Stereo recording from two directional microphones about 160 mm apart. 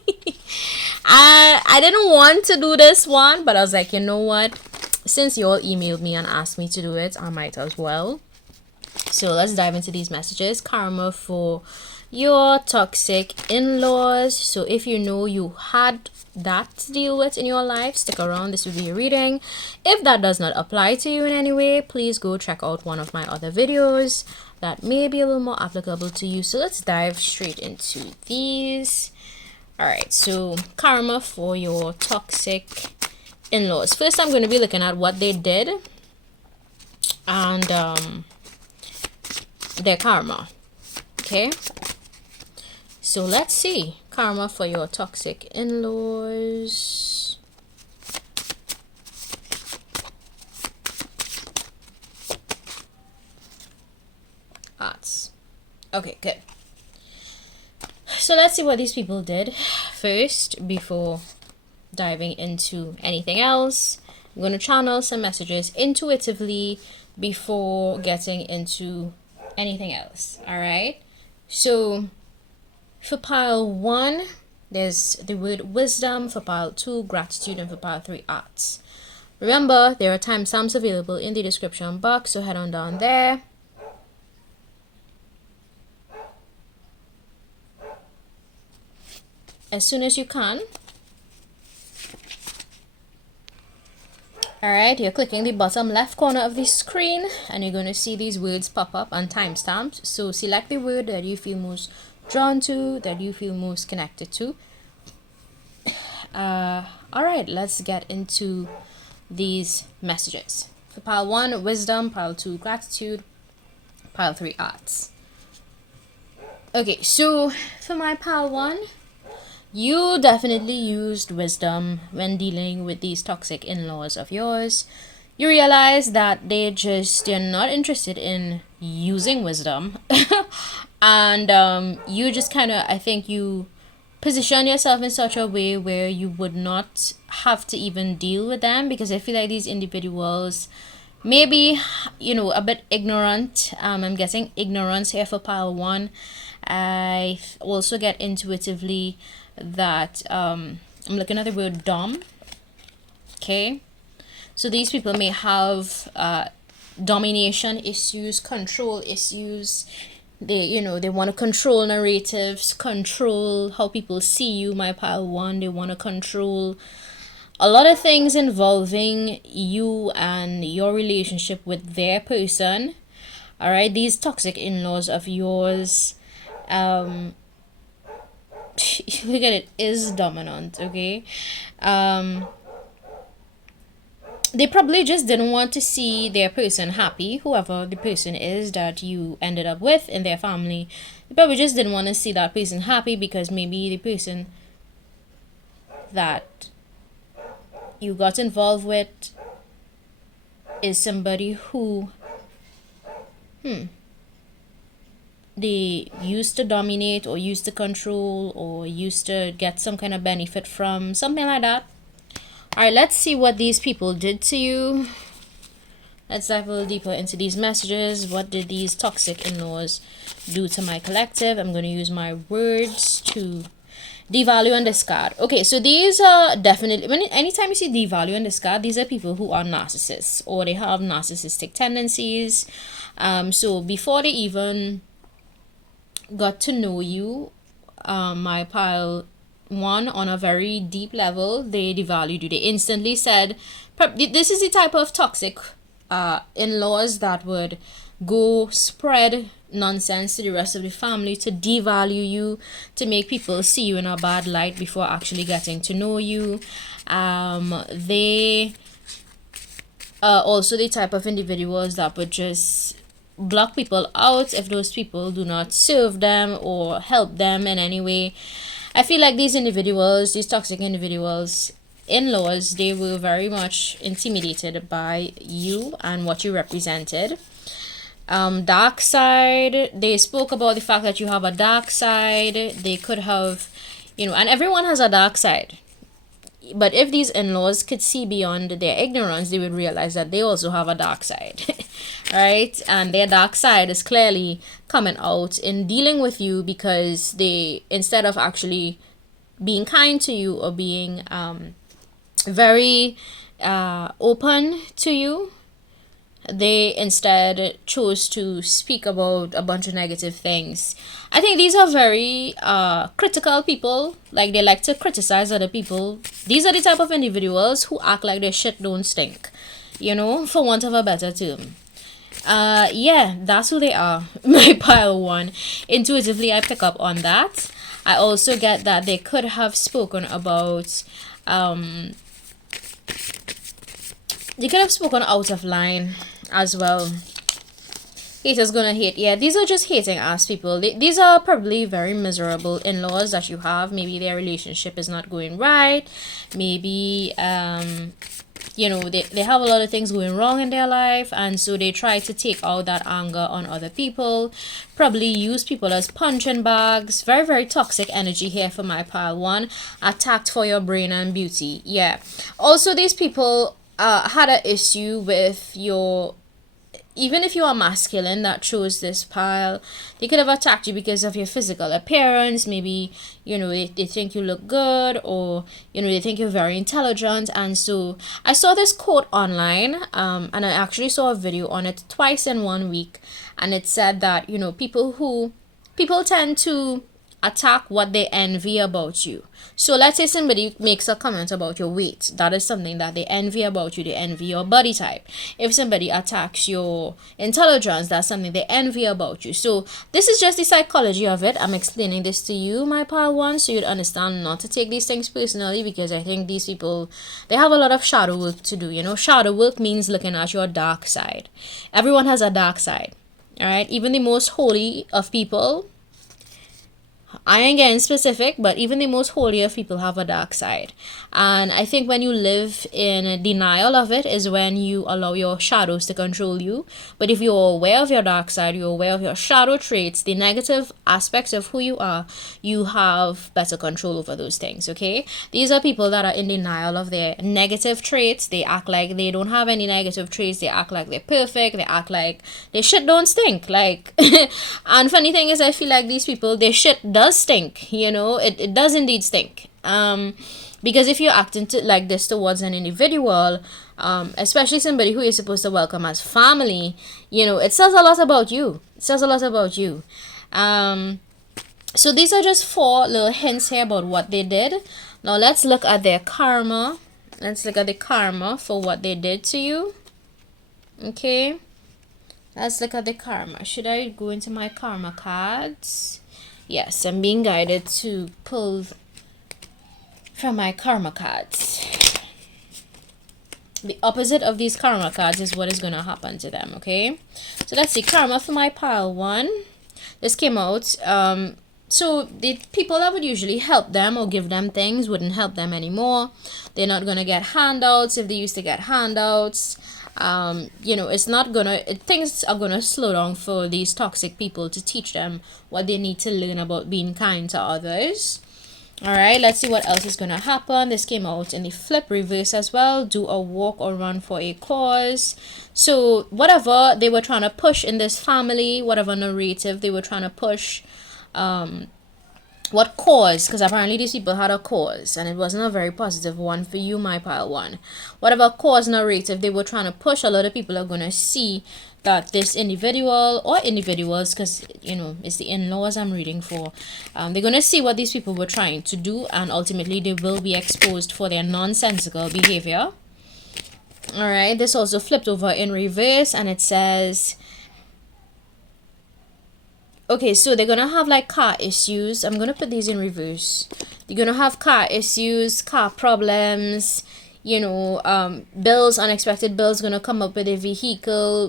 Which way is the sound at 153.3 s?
35° left (ahead or behind).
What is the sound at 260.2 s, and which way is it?
Speech, 40° left (ahead or behind).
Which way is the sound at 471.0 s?
25° left (ahead or behind).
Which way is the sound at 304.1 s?
40° left (ahead or behind).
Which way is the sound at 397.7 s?
35° left (ahead or behind).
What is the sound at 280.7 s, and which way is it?
Speech, 35° left (ahead or behind).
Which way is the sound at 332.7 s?
65° left (ahead or behind).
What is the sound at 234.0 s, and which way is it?
Speech, 40° left (ahead or behind).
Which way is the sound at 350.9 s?
35° left (ahead or behind).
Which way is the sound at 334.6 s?
35° left (ahead or behind).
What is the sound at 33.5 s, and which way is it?
A woman's voice, 40° left (ahead or behind).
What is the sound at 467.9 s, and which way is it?
A woman's voice, 30° left (ahead or behind).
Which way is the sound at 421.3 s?
35° left (ahead or behind).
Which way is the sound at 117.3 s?
15° left (ahead or behind).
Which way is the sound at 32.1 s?
15° left (ahead or behind).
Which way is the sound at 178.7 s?
40° left (ahead or behind).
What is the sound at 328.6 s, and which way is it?
Speech, 40° left (ahead or behind).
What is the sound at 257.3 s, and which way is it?
Speech, 35° left (ahead or behind).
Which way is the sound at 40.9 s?
25° left (ahead or behind).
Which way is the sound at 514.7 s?
35° left (ahead or behind).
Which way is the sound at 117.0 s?
30° left (ahead or behind).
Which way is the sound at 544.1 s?
30° left (ahead or behind).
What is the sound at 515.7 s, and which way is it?
A woman's voice, 35° left (ahead or behind).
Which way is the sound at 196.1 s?
45° left (ahead or behind).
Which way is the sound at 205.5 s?
45° left (ahead or behind).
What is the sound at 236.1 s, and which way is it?
Speech, 40° left (ahead or behind).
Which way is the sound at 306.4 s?
35° left (ahead or behind).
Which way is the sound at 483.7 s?
35° left (ahead or behind).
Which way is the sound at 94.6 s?
30° left (ahead or behind).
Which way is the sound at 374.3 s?
30° left (ahead or behind).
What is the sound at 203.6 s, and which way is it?
Speech, 40° left (ahead or behind).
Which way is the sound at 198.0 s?
45° left (ahead or behind).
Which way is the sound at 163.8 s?
40° left (ahead or behind).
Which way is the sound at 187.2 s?
45° left (ahead or behind).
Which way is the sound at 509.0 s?
40° left (ahead or behind).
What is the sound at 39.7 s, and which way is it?
A woman's voice, 35° left (ahead or behind).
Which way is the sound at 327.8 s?
35° left (ahead or behind).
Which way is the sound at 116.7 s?
30° left (ahead or behind).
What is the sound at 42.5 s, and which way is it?
A woman's voice, 30° left (ahead or behind).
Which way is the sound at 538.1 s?
35° left (ahead or behind).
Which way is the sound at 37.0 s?
35° left (ahead or behind).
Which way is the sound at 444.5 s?
35° left (ahead or behind).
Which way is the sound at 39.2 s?
20° left (ahead or behind).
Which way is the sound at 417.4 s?
40° left (ahead or behind).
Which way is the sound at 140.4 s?
40° left (ahead or behind).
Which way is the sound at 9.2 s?
40° left (ahead or behind).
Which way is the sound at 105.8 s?
30° left (ahead or behind).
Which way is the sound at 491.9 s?
25° left (ahead or behind).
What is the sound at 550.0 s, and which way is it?
Speech, 40° left (ahead or behind).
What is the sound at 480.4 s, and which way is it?
A woman's voice, 45° left (ahead or behind).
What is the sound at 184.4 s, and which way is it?
A woman's voice, 45° left (ahead or behind).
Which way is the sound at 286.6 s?
30° left (ahead or behind).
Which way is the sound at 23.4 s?
25° left (ahead or behind).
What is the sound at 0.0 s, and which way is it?
Speech, 30° left (ahead or behind).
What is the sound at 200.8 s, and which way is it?
Speech, 50° left (ahead or behind).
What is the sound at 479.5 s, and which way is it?
Typing, 55° left (ahead or behind).